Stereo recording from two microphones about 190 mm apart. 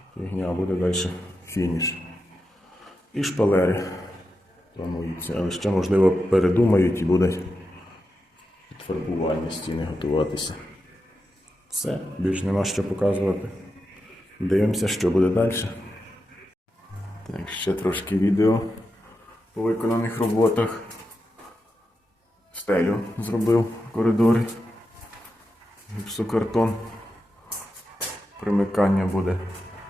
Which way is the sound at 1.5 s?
15° left (ahead or behind).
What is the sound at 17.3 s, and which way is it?
Speech, 5° left (ahead or behind).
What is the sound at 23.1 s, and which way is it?
Speech, 10° left (ahead or behind).